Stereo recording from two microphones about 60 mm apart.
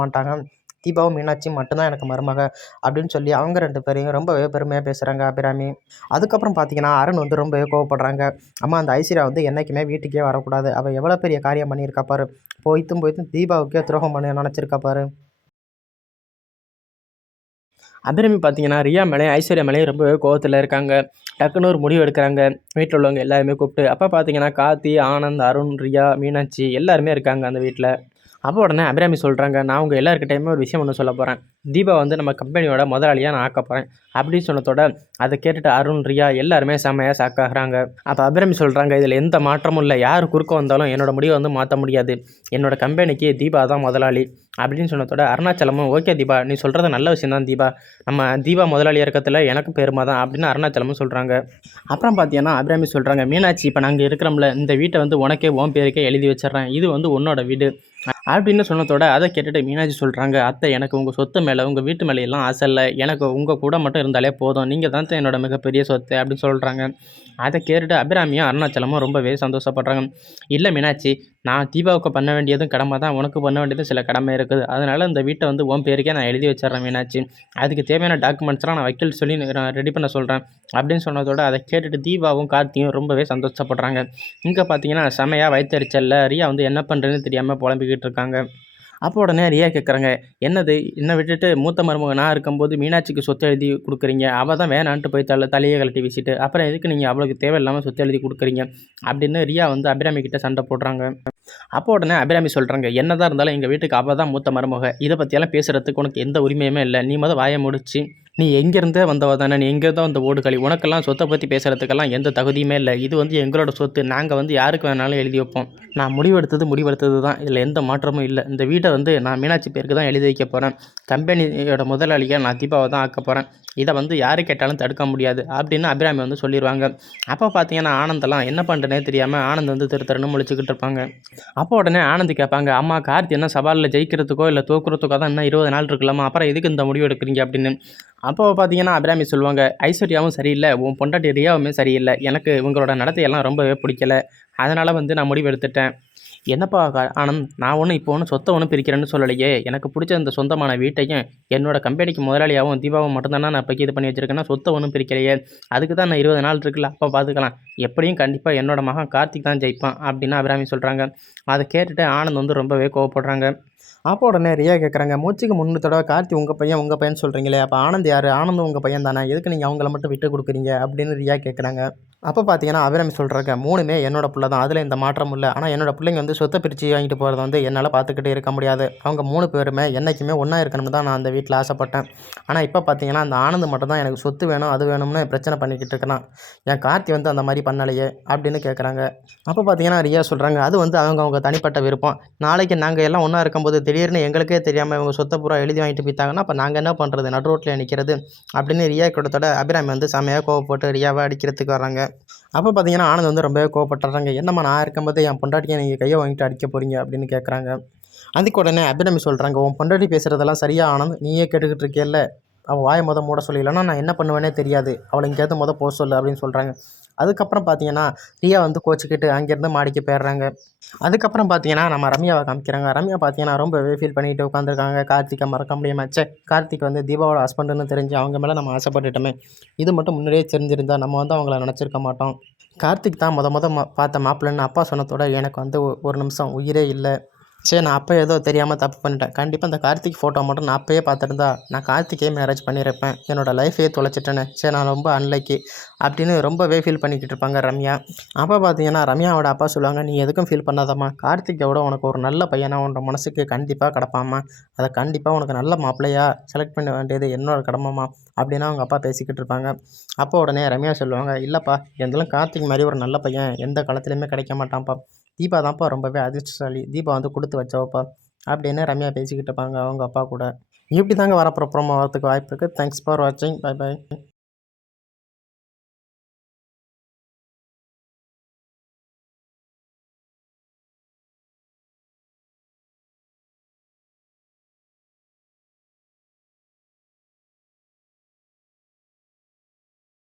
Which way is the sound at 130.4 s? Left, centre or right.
Left.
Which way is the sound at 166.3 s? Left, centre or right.
Left.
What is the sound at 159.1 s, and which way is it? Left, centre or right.
Speech, left.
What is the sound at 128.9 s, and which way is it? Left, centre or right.
Speech, left.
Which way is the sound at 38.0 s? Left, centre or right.
Left.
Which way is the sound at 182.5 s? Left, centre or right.
Left.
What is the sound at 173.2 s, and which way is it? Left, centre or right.
Speech, left.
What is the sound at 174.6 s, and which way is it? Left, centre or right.
Speech, left.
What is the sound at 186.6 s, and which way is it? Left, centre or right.
Speech, left.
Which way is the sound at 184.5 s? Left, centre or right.
Left.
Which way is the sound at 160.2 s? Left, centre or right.
Left.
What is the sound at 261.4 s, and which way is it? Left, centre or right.
Speech, left.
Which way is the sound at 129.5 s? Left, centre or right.
Centre.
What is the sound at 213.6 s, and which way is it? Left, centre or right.
Speech, left.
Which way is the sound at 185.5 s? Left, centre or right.
Left.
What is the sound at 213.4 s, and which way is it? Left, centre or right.
Speech, left.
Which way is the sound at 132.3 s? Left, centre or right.
Centre.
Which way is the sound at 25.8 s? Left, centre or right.
Left.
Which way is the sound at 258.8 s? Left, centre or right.
Left.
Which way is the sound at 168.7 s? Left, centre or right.
Left.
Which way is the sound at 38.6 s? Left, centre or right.
Centre.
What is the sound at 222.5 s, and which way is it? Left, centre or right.
Speech, left.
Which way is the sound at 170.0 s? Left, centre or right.
Left.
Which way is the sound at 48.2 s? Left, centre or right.
Left.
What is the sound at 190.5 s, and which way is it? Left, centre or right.
Speech, left.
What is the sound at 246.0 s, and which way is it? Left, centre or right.
Speech, left.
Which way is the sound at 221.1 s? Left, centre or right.
Left.